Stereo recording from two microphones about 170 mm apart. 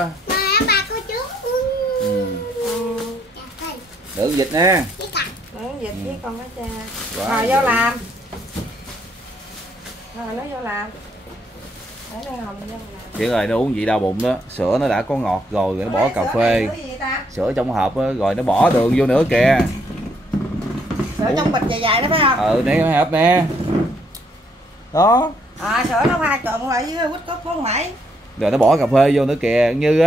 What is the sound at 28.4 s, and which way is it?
Speech, centre (ahead or behind).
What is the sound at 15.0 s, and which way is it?
Speech, 5° left (ahead or behind).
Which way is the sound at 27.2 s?
40° right (ahead or behind).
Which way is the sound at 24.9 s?
20° left (ahead or behind).